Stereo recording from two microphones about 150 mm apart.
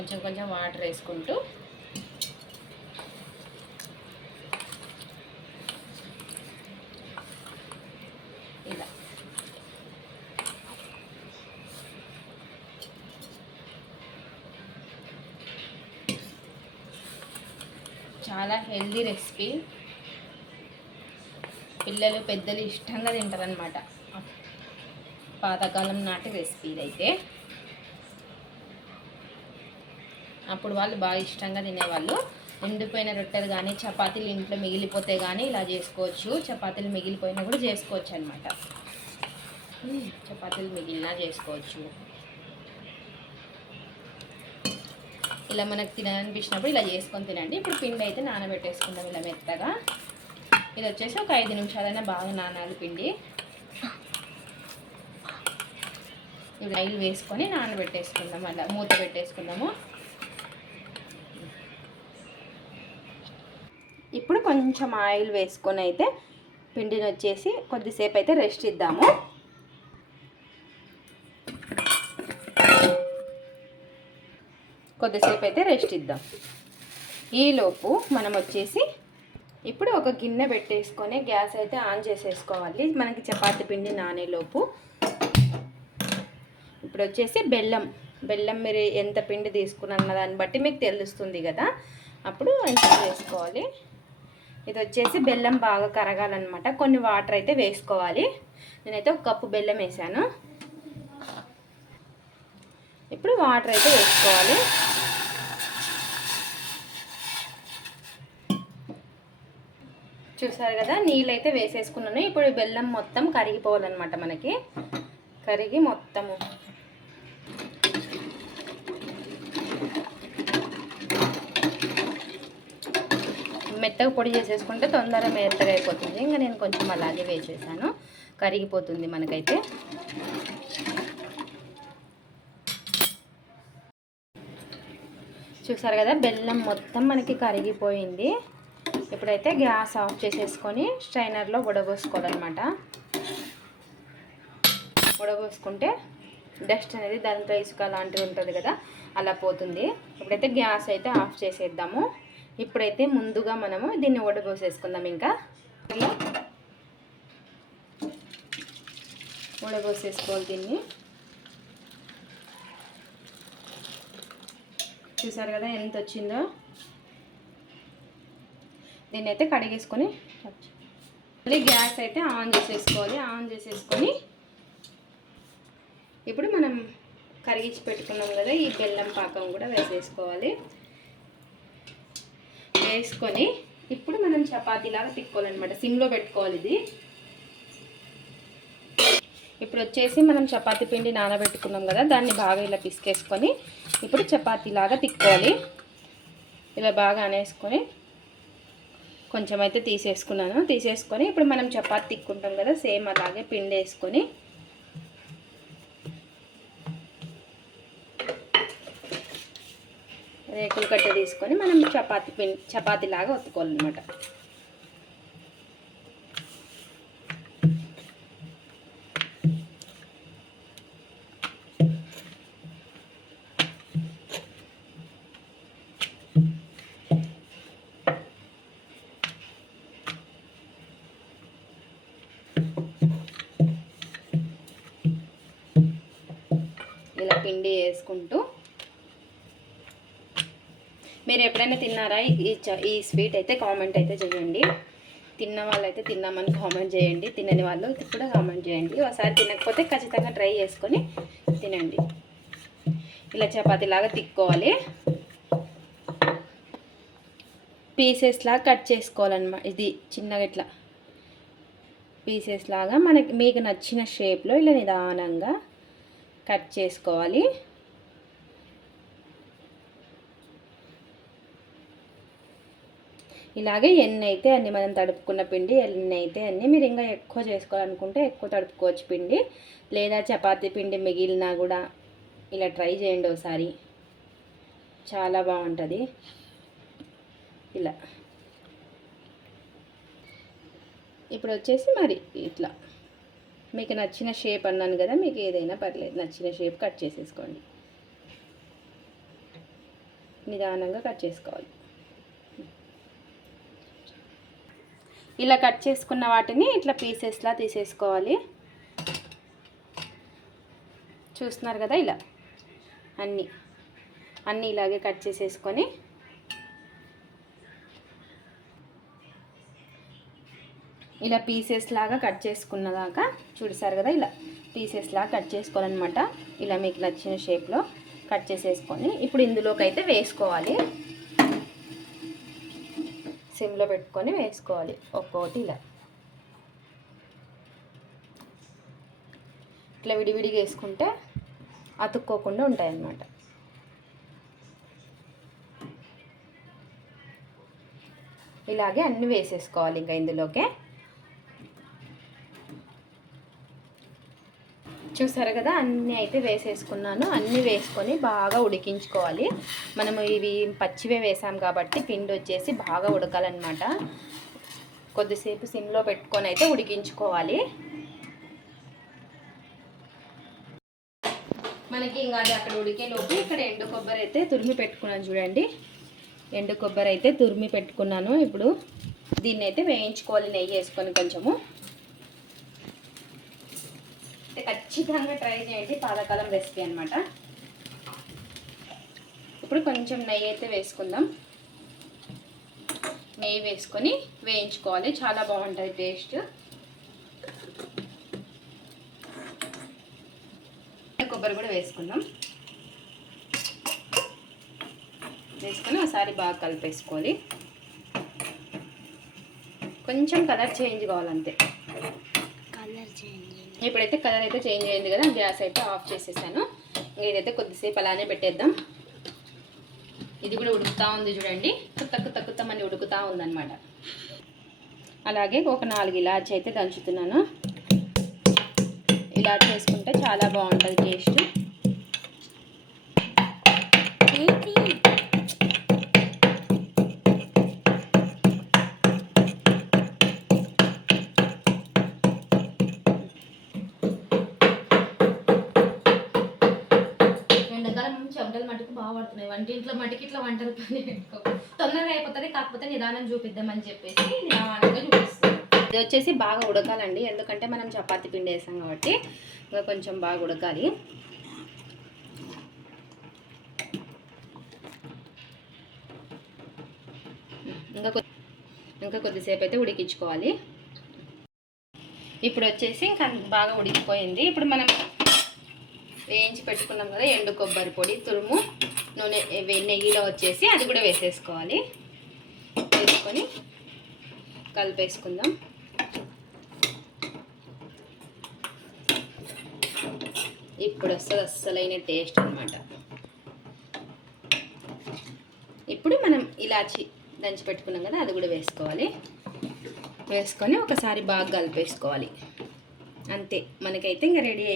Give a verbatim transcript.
కొంచెం కొంచెం వాటర్ వేసుకుంటూ ఇలా చాలా హెల్దీ రెసిపీ, పిల్లలు పెద్దలు ఇష్టంగా తింటారనమాట. పాతకాలం నాటి రెసిపీ ఇదైతే. అప్పుడు వాళ్ళు బాగా ఇష్టంగా తినేవాళ్ళు. ఎండిపోయిన రొట్టెలు కానీ చపాతీలు ఇంట్లో మిగిలిపోతే కానీ ఇలా చేసుకోవచ్చు. చపాతీలు మిగిలిపోయినా కూడా చేసుకోవచ్చు అనమాట. చపాతీలు మిగిలినా చేసుకోవచ్చు. ఇలా మనకు తినాలనిపించినప్పుడు ఇలా చేసుకొని తినండి. ఇప్పుడు పిండి అయితే నానబెట్టేసుకుందాం ఇలా మెత్తగా. ఇది వచ్చేసి ఒక ఐదు నిమిషాలైనా బాగా నానాలి పిండి. ఇది ఆయిల్ వేసుకొని నానబెట్టేసుకుందాం. అలా మూత పెట్టేసుకుందాము. ఇప్పుడు కొంచెం ఆయిల్ వేసుకొని అయితే పిండిని వచ్చేసి కొద్దిసేపు అయితే రెస్ట్ ఇద్దాము. కొద్దిసేపు అయితే రెస్ట్ ఇద్దాం. ఈలోపు మనం వచ్చేసి ఇప్పుడు ఒక గిన్నె పెట్టేసుకొని గ్యాస్ అయితే ఆన్ చేసేసుకోవాలి. మనకి చపాతీ పిండి నానేలోపు ఇప్పుడు వచ్చేసి బెల్లం బెల్లం మీరు ఎంత పిండి తీసుకున్న దాన్ని బట్టి మీకు తెలుస్తుంది కదా, అప్పుడు ఎంత వేసుకోవాలి. ఇది వచ్చేసి బెల్లం బాగా కరగాలన్నమాట. కొన్ని వాటర్ అయితే వేసుకోవాలి. నేనైతే ఒక కప్పు బెల్లం వేసాను. ఇప్పుడు వాటర్ అయితే వేసుకోవాలి. చూసారు కదా, నీళ్ళు అయితే వేసేసుకున్నాను. ఇప్పుడు బెల్లం మొత్తం కరిగిపోవాలన్నమాట. మనకి కరిగి మొత్తము మెత్తగా పొడి చేసేసుకుంటే తొందరగా మెత్తగా అయిపోతుంది. ఇంకా నేను కొంచెం అలాగే వేసేసాను, కరిగిపోతుంది మనకైతే. చూసారు కదా, బెల్లం మొత్తం మనకి కరిగిపోయింది. ఇప్పుడైతే గ్యాస్ ఆఫ్ చేసేసుకొని స్ట్రైనర్లో వడబోసుకోవాలన్నమాట. వడబోసుకుంటే డస్ట్ అనేది దాంట్లో ఇసుక లాంటివి ఉంటుంది కదా, అలా పోతుంది. ఇప్పుడైతే గ్యాస్ అయితే ఆఫ్ చేసేద్దాము. ఇప్పుడైతే ముందుగా మనము దీన్ని వడబోసేసుకుందాం. ఇంకా ఇలా వడబోసేసుకోవాలి దీన్ని. చూసారు కదా ఎంత వచ్చిందో. దీన్ని అయితే కడిగేసుకొని మళ్ళీ గ్యాస్ అయితే ఆన్ చేసేసుకోవాలి. ఆన్ చేసేసుకొని ఇప్పుడు మనం కరిగించి పెట్టుకున్నాం కదా, ఈ బెల్లం పాకం కూడా వేసేసుకోవాలి. వేసుకొని ఇప్పుడు మనం చపాతీలాగా తిక్కోవాలన్నమాట. సిమ్లో పెట్టుకోవాలి ఇది. ఇప్పుడు వచ్చేసి మనం చపాతీ పిండి నానబెట్టుకున్నాం కదా, దాన్ని బాగా ఇలా పిసికేసుకొని ఇప్పుడు చపాతీలాగా తిక్కోవాలి. ఇలా బాగా అనేసుకొని కొంచెం అయితే తీసేసుకున్నాను. తీసేసుకొని ఇప్పుడు మనం చపాతీ తిక్కుంటాం కదా, సేమ్ అలాగే పిండి వేసుకొని రేకులు కట్ట తీసుకొని మనం చపాతీ పిండి చపాతీలాగా ఒత్తుకోవాలన్నమాట. ఇలా పిండి వేసుకుంటూ మీరు ఎప్పుడైనా తిన్నారా ఈ ఈ స్వీట్ అయితే కామెంట్ అయితే చేయండి. తిన్న వాళ్ళైతే తిన్నామని కామెంట్ చేయండి, తినని వాళ్ళు కూడా కామెంట్ చేయండి. ఒకసారి తినకపోతే ఖచ్చితంగా ట్రై చేసుకొని తినండి. ఇలా చపాతీలాగా తిక్కోవాలి. పీసెస్ లాగా కట్ చేసుకోవాలన్నమాట. ఇది చిన్నగా ఇట్లా పీసెస్ లాగా మనకి మీకు నచ్చిన షేప్లో ఇలా నిదానంగా కట్ చేసుకోవాలి. ఇలాగే ఎన్ని అయితే అన్ని మనం తడుపుకున్న పిండి ఎన్ని అయితే అన్ని మీరు ఇంకా ఎక్కువ చేసుకోవాలనుకుంటే ఎక్కువ తడుపుకోవచ్చు పిండి, లేదా చపాతీ పిండి మిగిలినా కూడా ఇలా ట్రై చేయండి ఒకసారి, చాలా బాగుంటుంది. ఇలా ఇప్పుడు వచ్చేసి మరి ఇట్లా మీకు నచ్చిన షేప్ అన్నాను కదా, మీకు ఏదైనా పర్లేదు, నచ్చిన షేప్ కట్ చేసేసుకోండి. నిదానంగా కట్ చేసుకోవాలి. ఇలా కట్ చేసుకున్న వాటిని ఇట్లా పీసెస్లా తీసేసుకోవాలి. చూస్తున్నారు కదా, ఇలా అన్నీ అన్నీ ఇలాగే కట్ చేసేసుకొని ఇలా పీసెస్ లాగా కట్ చేసుకున్నదాకా చూసారు కదా, ఇలా పీసెస్ లాగా కట్ చేసుకోవాలన్నమాట. ఇలా మీకు నచ్చిన షేప్లో కట్ చేసేసుకొని ఇప్పుడు ఇందులోకి అయితే వేసుకోవాలి. సిమ్లో పెట్టుకొని వేసుకోవాలి ఒక్కొక్కటి. ఇలా ఇట్లా విడివిడిగా వేసుకుంటే అతుక్కోకుండా ఉంటాయన్నమాట. ఇలాగే అన్నీ వేసేసుకోవాలి ఇంకా ఇందులోకే. చూసారు కదా, అన్నీ అయితే వేసేసుకున్నాను. అన్నీ వేసుకొని బాగా ఉడికించుకోవాలి. మనము ఇవి పచ్చివే వేసాం కాబట్టి పిండి వచ్చేసి బాగా ఉడకాలన్నమాట. కొద్దిసేపు సిమ్లో పెట్టుకొని అయితే ఉడికించుకోవాలి. మనకి ఇంకా అది అక్కడ ఉడికేలోపు ఇక్కడ ఎండు కొబ్బరి అయితే తురిమి పెట్టుకున్నాను. చూడండి, ఎండు కొబ్బరి అయితే తురిమి పెట్టుకున్నాను. ఇప్పుడు దీన్ని అయితే వేయించుకోవాలి నెయ్యి వేసుకొని కొంచెము. ఖచ్చితంగా ట్రై చేయండి, పాతకాలం రెసిపీ అనమాట. ఇప్పుడు కొంచెం నెయ్యి అయితే వేసుకుందాం. నెయ్యి వేసుకొని వేయించుకోవాలి, చాలా బాగుంటుంది టేస్ట్. కొబ్బరి కూడా వేసుకుందాం. వేసుకొని ఒకసారి బాగా కలిపేసుకోవాలి. కొంచెం కలర్ చేంజ్ కావాలంతే. కలర్ చేంజ్ ఇప్పుడైతే కలర్ అయితే చేంజ్ అయింది కదా, గ్యాస్ అయితే ఆఫ్ చేసేసాను. ఇదైతే కొద్దిసేపు అలానే పెట్టేద్దాం. ఇది కూడా ఉడుకుతూ ఉంది చూడండి, తక్కు తక్కుతమని ఉడుకుతూ ఉందన్నమాట. అలాగే ఒక నాలుగు ఇలాచి అయితే దంచుతున్నాను. ఇలా చేసుకుంటే చాలా బాగుంటుంది టేస్ట్. చెమటలు మటుకు బాగా పడుతున్నాయి వంటింట్లో, మటుకు ఇట్లా వంటలు పని పెట్టుకో తొందరగా అయిపోతుంది. కాకపోతే నిదానం చూపిద్దామని చెప్పేసి నిదానంగా చూపిస్తాను. ఇది వచ్చేసి బాగా ఉడకాలండి, ఎందుకంటే మనం చపాతీ పిండి వేసాం కాబట్టి ఇంకా కొంచెం బాగా ఉడకాలి. ఇంకా ఇంకా కొద్దిసేపు అయితే ఉడికించుకోవాలి. ఇప్పుడు వచ్చేసి ఇంకా బాగా ఉడికిపోయింది. ఇప్పుడు మనం వేయించి పెట్టుకున్నాం కదా ఎండు కొబ్బరి పొడి, తురుము, నూనె, నెయ్యిలో వచ్చేసి అది కూడా వేసేసుకోవాలి. వేసుకొని కలిపేసుకుందాం. ఇప్పుడు వస్తుంది అస్సలైన టేస్ట్ అన్నమాట. ఇప్పుడు మనం ఇలాచి దంచి పెట్టుకున్నాం కదా అది కూడా వేసుకోవాలి. వేసుకొని ఒకసారి బాగా కలిపేసుకోవాలి. అంతే, మనకైతే ఇంకా రెడీ.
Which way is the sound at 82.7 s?
20° right (ahead or behind).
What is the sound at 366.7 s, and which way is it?
A woman's voice, 5° right (ahead or behind).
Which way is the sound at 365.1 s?
Centre (ahead or behind).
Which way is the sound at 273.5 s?
35° right (ahead or behind).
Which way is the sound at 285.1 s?
30° right (ahead or behind).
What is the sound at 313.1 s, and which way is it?
A woman's voice, 15° right (ahead or behind).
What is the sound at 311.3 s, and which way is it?
A woman's voice, centre (ahead or behind).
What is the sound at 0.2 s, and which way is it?
A woman's voice, 35° left (ahead or behind).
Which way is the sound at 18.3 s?
20° left (ahead or behind).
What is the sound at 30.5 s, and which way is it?
A woman's voice, 35° left (ahead or behind).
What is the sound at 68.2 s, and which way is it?
A woman's voice, 15° right (ahead or behind).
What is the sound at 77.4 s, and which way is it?
A woman's voice, 10° right (ahead or behind).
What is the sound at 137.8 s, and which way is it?
Speech, 10° left (ahead or behind).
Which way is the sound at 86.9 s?
15° right (ahead or behind).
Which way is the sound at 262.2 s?
35° right (ahead or behind).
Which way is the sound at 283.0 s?
30° right (ahead or behind).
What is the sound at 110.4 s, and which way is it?
A woman's voice, 15° right (ahead or behind).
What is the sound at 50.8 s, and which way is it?
A woman's voice, 25° left (ahead or behind).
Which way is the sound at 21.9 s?
20° left (ahead or behind).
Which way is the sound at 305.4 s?
5° left (ahead or behind).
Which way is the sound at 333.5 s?
25° right (ahead or behind).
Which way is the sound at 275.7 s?
35° right (ahead or behind).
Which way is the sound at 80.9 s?
35° right (ahead or behind).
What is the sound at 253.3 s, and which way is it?
A woman's voice, centre (ahead or behind).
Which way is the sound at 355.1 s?
5° right (ahead or behind).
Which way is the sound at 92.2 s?
5° left (ahead or behind).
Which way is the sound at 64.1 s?
10° right (ahead or behind).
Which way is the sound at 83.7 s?
5° left (ahead or behind).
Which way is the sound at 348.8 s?
25° right (ahead or behind).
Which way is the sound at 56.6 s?
25° left (ahead or behind).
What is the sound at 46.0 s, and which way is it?
A woman's voice, 25° left (ahead or behind).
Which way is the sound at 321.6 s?
15° right (ahead or behind).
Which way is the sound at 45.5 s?
30° left (ahead or behind).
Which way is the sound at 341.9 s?
20° right (ahead or behind).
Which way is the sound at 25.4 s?
25° left (ahead or behind).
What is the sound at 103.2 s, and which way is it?
A woman's voice, 15° right (ahead or behind).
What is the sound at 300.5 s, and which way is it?
A woman's voice, 25° right (ahead or behind).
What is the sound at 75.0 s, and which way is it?
A woman's voice, 5° right (ahead or behind).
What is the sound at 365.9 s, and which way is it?
A woman's voice, 10° left (ahead or behind).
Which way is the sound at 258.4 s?
25° right (ahead or behind).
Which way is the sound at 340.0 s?
30° right (ahead or behind).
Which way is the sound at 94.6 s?
15° right (ahead or behind).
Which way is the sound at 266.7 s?
35° right (ahead or behind).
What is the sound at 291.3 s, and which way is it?
A woman's voice, 25° right (ahead or behind).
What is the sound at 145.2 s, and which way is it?
A woman's voice, 5° right (ahead or behind).